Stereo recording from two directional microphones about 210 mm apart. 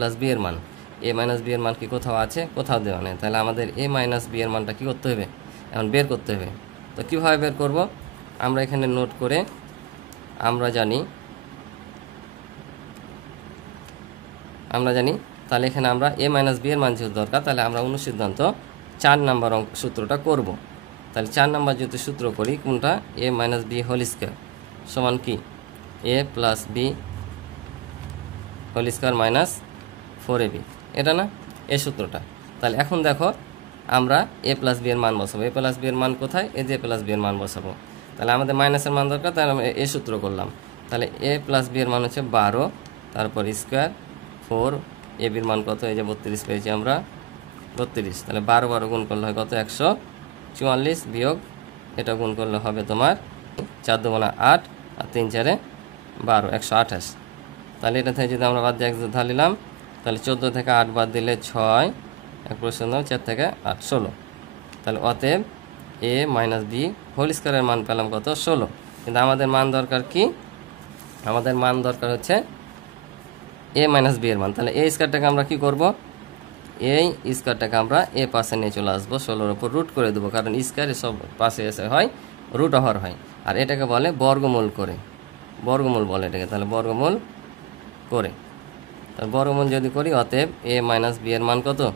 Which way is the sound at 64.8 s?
75° right (ahead or behind).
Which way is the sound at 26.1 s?
80° right.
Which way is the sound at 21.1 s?
75° right (ahead or behind).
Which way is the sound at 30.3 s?
90° right.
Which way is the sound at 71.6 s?
65° right (ahead or behind).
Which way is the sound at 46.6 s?
85° right.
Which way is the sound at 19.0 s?
65° right (ahead or behind).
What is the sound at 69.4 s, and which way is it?
A man's voice, 80° right.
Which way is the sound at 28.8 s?
75° right (ahead or behind).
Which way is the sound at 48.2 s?
75° right (ahead or behind).